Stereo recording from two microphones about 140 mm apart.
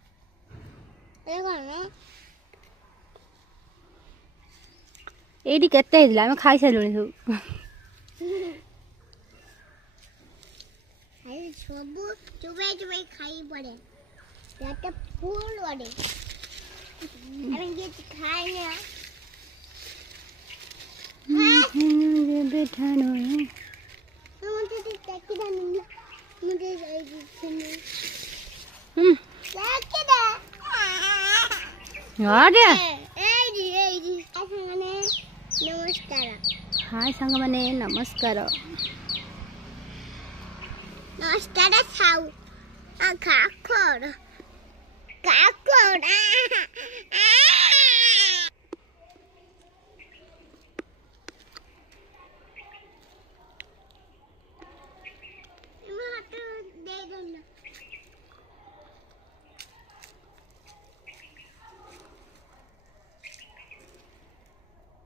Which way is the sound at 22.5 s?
20° right (ahead or behind).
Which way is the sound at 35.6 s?
55° right (ahead or behind).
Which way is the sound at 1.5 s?
60° right (ahead or behind).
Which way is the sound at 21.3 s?
25° right (ahead or behind).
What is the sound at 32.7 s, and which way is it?
A child's voice, 40° right (ahead or behind).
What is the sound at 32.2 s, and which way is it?
Speech, 10° right (ahead or behind).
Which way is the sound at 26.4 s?
80° right.